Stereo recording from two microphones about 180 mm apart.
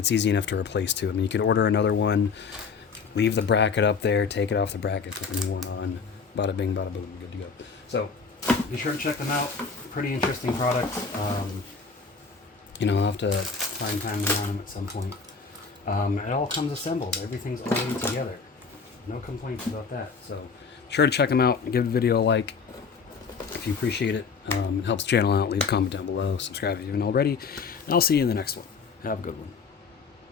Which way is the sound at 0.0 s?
75° left (ahead or behind).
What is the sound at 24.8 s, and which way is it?
Speech, 80° left.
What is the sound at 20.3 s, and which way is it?
Speech, 90° left.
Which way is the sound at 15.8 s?
50° left (ahead or behind).